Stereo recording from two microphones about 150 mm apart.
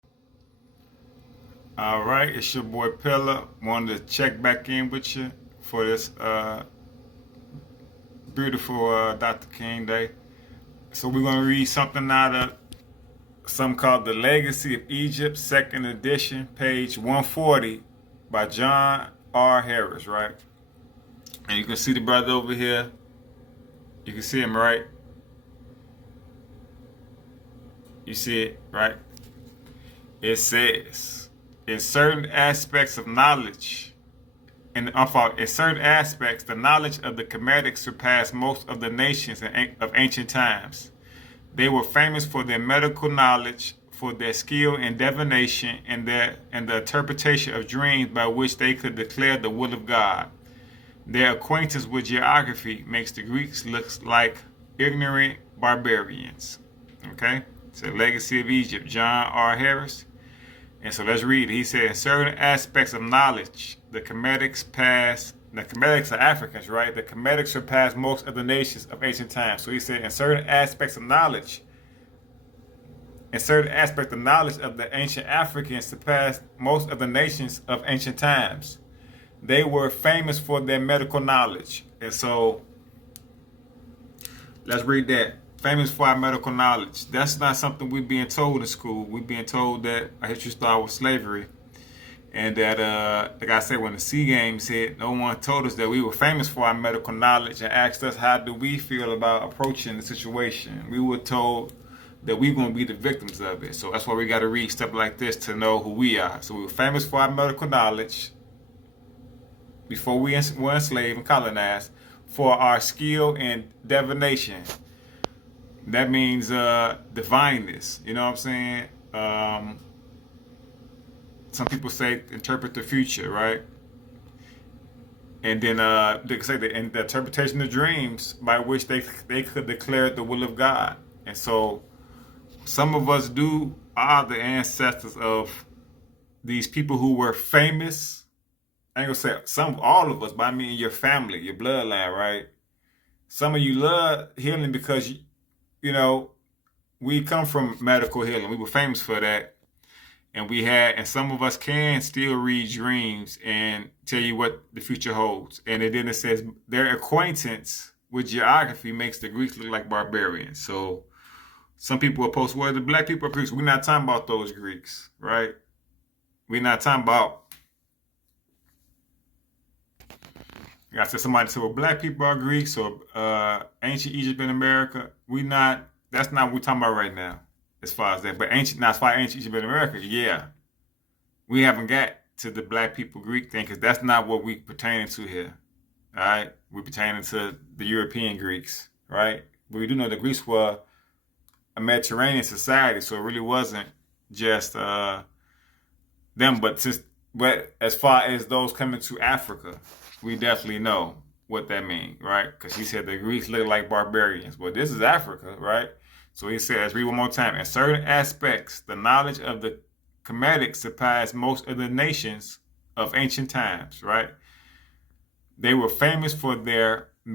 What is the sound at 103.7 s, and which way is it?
Speech, 10° left (ahead or behind).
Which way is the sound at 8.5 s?
15° left (ahead or behind).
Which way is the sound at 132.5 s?
5° left (ahead or behind).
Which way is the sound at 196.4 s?
5° left (ahead or behind).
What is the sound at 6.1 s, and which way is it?
Speech, 15° left (ahead or behind).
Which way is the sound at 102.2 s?
30° left (ahead or behind).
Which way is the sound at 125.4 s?
5° left (ahead or behind).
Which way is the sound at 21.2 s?
5° left (ahead or behind).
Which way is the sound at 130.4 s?
15° left (ahead or behind).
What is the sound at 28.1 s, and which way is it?
Speech, centre (ahead or behind).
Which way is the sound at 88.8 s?
10° left (ahead or behind).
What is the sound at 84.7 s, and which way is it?
A man's voice, 15° left (ahead or behind).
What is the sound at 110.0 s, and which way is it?
Speech, 20° left (ahead or behind).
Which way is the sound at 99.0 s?
5° right (ahead or behind).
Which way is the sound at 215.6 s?
10° left (ahead or behind).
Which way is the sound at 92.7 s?
10° left (ahead or behind).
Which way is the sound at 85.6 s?
5° left (ahead or behind).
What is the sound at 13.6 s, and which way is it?
Speech, 10° left (ahead or behind).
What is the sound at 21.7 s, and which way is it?
Speech, 5° left (ahead or behind).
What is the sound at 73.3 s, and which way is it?
A man's voice, 15° left (ahead or behind).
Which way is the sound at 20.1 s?
20° left (ahead or behind).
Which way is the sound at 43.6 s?
10° left (ahead or behind).